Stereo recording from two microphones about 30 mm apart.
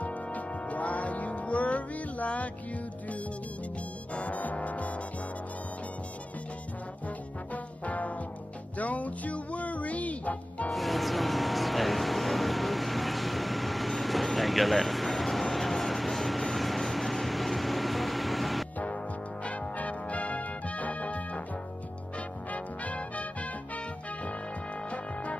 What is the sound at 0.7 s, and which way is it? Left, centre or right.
Music, left.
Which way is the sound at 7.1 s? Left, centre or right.
Left.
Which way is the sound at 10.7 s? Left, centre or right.
Centre.